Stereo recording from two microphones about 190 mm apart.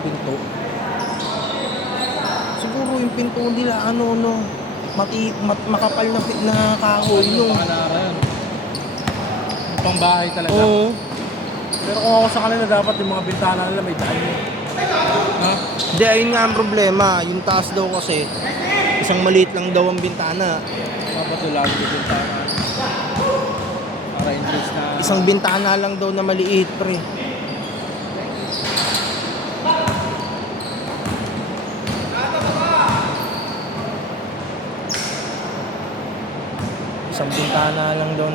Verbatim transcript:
Pinto. Siguro yung pinto nila ano no, mati, mat, makapal na, na kahoy no. Pang bahay talaga. Oo. Pero kung ako sa kanila dapat yung mga bintana nila may daan. Ha? Hindi, ayun nga ang problema. Yung taas daw kasi isang maliit lang daw ang bintana. Dapat lang yung bintana. Para interest na... Isang bintana lang daw na maliit, pre. Isang bintana lang daw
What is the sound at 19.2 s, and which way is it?
Speech, 40° right (ahead or behind).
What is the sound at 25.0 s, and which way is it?
Speech, 20° left (ahead or behind).